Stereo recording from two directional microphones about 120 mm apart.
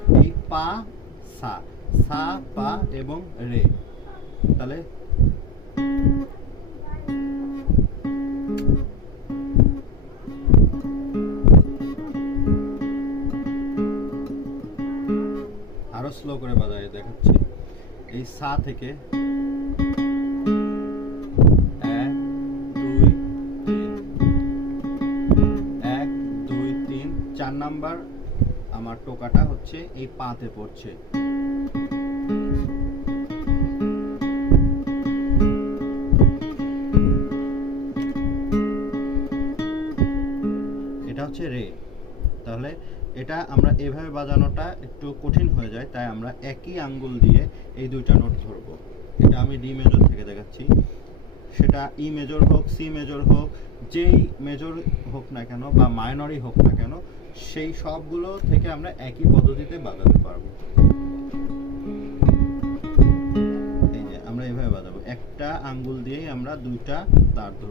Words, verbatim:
এই পা সা সা পা এবং রে, তাহলে আরো স্লো করে বাজায় দেখাচ্ছি। এই সা থেকে এক দুই তিন, এক দুই তিন, চার নাম্বার আমার টোকাটা হচ্ছে এই পাতে পড়ছে। এটা হচ্ছে রে। তাহলে এটা আমরা এভাবে বাজানোটা একটু কঠিন হয়ে যায়, তাই আমরা একই আঙ্গুল দিয়ে এই দুইটা নোট ধরব। এটা আমি ডি মেজর থেকে দেখাচ্ছি, সেটা ই মেজর হোক, সি মেজর হোক, যেই মেজর হোক না কেন বা মাইনরই হোক না কেন, সেই সবগুলো থেকে আমরা একই পদ্ধতিতে বাজাতে পারবো। এই যে আমরা এভাবে বাজাবো, একটা আঙ্গুল দিয়েই আমরা দুইটা তার ধরব।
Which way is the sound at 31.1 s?
25° left (ahead or behind).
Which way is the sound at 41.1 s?
5° left (ahead or behind).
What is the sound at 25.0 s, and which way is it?
Music, 25° left (ahead or behind).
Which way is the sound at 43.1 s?
5° left (ahead or behind).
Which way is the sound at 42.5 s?
5° left (ahead or behind).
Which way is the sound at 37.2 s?
25° left (ahead or behind).